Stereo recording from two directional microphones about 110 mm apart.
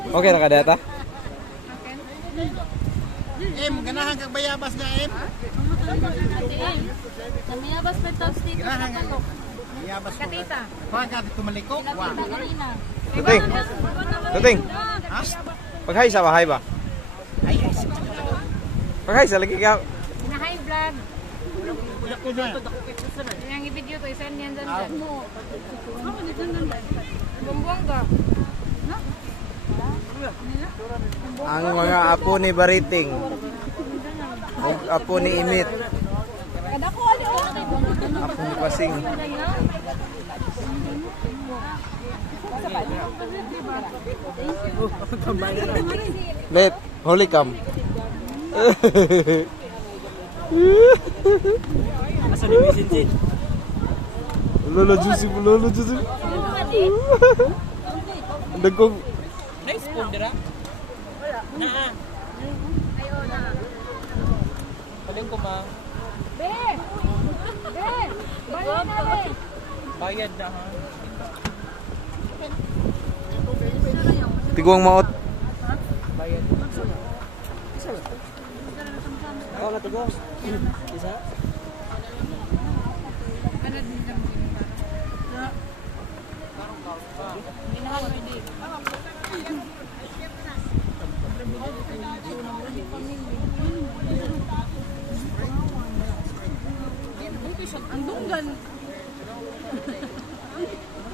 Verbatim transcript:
Oke ra kada eta? Em, ganahan kag bayabas nga em. Sa bayabas pa top stick. Ganahan ako. Bayabas ko. Katita. Pagkat tumalikok. Wa. Tuting. Tuting. Ha? Paghay sa bahay ba? Ay. Paghay sa lagi ka. Na high blood. Wala ko na. Yang i-video to isan yan dyan dyan. Ano ni dyan dyan? Bumbuang ka. No? Ang mga apo ni Bariting. Apo ni Imit. Apo ni Pasing. Let, holy come. Asa ni Vincent? Lolo juicy, lolo juicy. Dagkong nice spoon dira? Wala. Naa. Ayo na. Paling ko ma. Be. Be. Bayad na be. Bayad na ha. Tiguang maot. Bayad. Isa. Oh, na tiguang. Isa. Ano din lang din para. Ginahal mo di. Ang dunggan.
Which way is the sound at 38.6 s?
25° left (ahead or behind).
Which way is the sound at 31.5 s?
35° left (ahead or behind).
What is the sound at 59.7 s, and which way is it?
Speech, 50° left (ahead or behind).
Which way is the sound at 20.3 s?
15° left (ahead or behind).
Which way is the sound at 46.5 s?
75° left (ahead or behind).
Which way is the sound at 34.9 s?
25° left (ahead or behind).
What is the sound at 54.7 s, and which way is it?
Speech, 40° left (ahead or behind).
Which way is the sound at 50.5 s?
50° left (ahead or behind).